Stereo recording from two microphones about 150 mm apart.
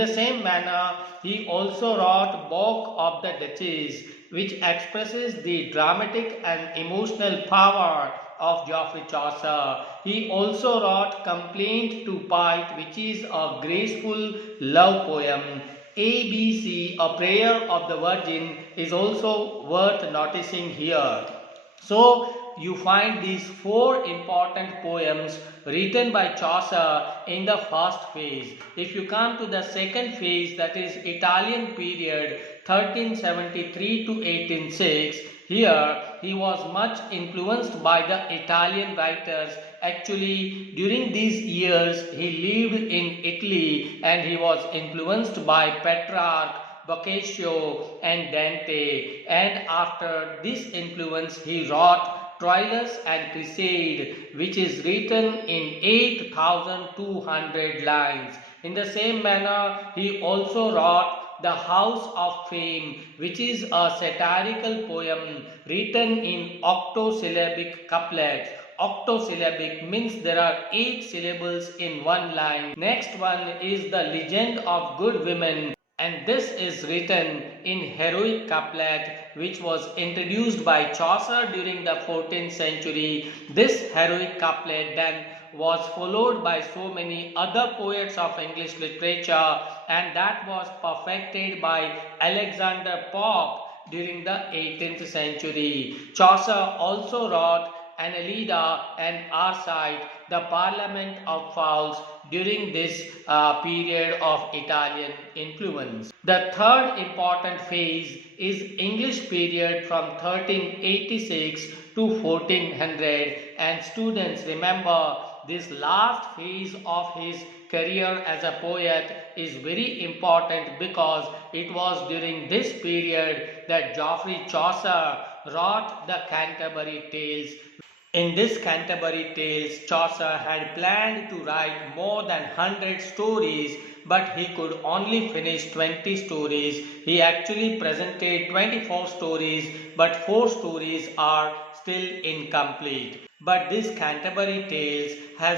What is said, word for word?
In the same manner, he also wrote Book of the Duchess, which expresses the dramatic and emotional power of Geoffrey Chaucer. He also wrote Complaint to Pike, which is a graceful love poem. A B C, a prayer of the Virgin, is also worth noticing here. So, you find these four important poems written by Chaucer in the first phase. If you come to the second phase, that is Italian period thirteen seventy-three to eighteen oh six, here he was much influenced by the Italian writers. Actually, during these years he lived in Italy and he was influenced by Petrarch, Boccaccio and Dante, and after this influence he wrote Troilus and Cresside, which is written in eight thousand two hundred lines. In the same manner, he also wrote The House of Fame, which is a satirical poem written in octosyllabic couplets. Octosyllabic means there are eight syllables in one line. Next one is The Legend of Good Women, and this is written in heroic couplet, which was introduced by Chaucer during the fourteenth century. This heroic couplet then was followed by so many other poets of English literature, and that was perfected by Alexander Pope during the eighteenth century. Chaucer also wrote Annelida and Arcite, the Parliament of Fowls, during this uh, period of Italian influence. The third important phase is English period from thirteen eighty-six to fourteen hundred, and students remember this last phase of his career as a poet is very important because it was during this period that Geoffrey Chaucer wrote the Canterbury Tales. In this Canterbury Tales, Chaucer had planned to write more than one hundred stories, but he could only finish twenty stories. He actually presented twenty-four stories, but four stories are still incomplete. But this Canterbury Tales has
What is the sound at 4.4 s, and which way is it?
Speech, 25° left (ahead or behind).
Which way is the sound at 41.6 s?
25° left (ahead or behind).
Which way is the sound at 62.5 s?
20° left (ahead or behind).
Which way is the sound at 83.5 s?
25° left (ahead or behind).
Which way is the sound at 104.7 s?
25° left (ahead or behind).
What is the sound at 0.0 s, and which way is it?
Speech, 25° left (ahead or behind).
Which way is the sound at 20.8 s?
20° left (ahead or behind).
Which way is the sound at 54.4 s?
25° left (ahead or behind).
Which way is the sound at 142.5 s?
20° left (ahead or behind).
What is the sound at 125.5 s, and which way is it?
Speech, 25° left (ahead or behind).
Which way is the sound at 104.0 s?
25° left (ahead or behind).